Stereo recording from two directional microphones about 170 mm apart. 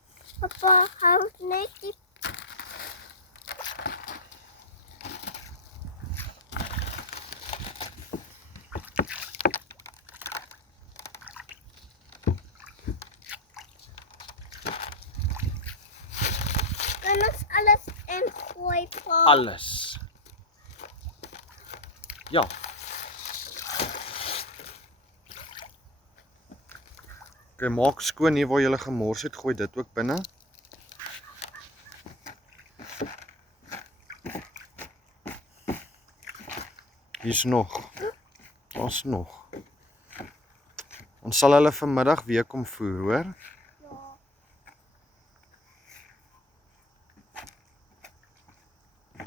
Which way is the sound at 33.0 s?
70° left (ahead or behind).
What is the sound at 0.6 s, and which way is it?
Speech, 45° left (ahead or behind).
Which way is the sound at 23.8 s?
35° left (ahead or behind).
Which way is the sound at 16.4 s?
40° left (ahead or behind).